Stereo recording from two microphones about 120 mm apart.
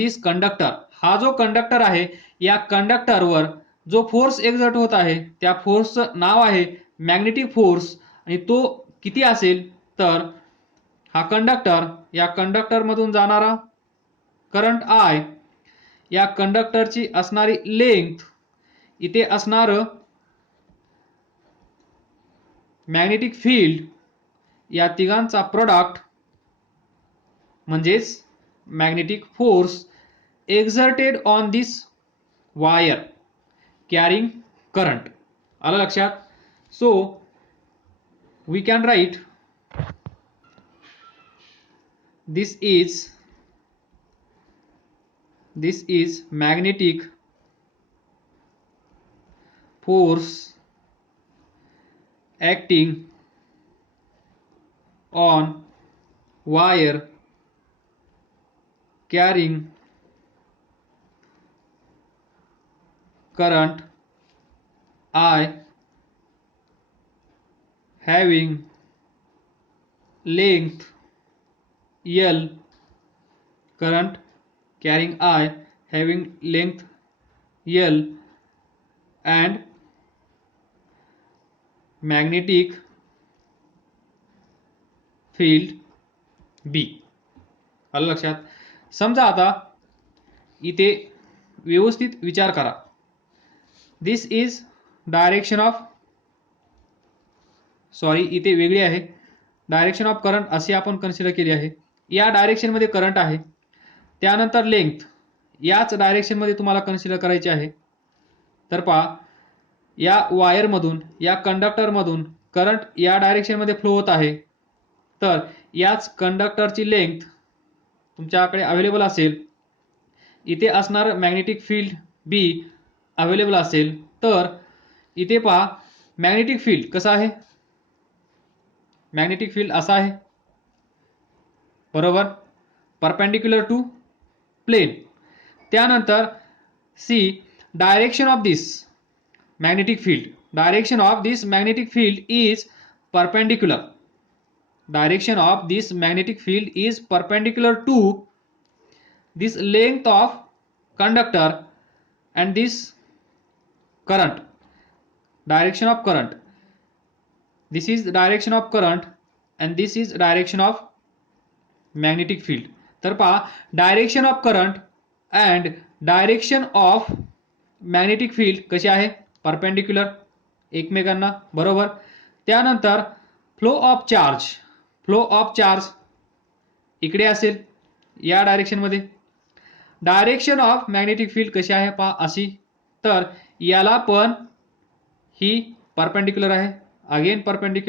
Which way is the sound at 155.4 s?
90° left.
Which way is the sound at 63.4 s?
90° left.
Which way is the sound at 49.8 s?
90° left.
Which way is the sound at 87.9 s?
80° left.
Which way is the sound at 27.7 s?
70° left (ahead or behind).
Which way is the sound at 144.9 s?
75° left (ahead or behind).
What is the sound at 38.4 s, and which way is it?
Speech, 90° left.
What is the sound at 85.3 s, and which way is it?
Speech, 90° left.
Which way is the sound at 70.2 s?
90° left.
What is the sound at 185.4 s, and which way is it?
Speech, 90° left.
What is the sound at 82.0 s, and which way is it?
Speech, 90° left.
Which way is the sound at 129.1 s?
70° left (ahead or behind).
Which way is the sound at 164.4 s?
90° left.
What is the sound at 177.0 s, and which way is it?
Speech, 85° left.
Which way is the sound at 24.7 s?
75° left (ahead or behind).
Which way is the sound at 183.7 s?
90° left.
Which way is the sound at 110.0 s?
65° left (ahead or behind).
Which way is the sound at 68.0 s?
90° left.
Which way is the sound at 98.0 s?
90° left.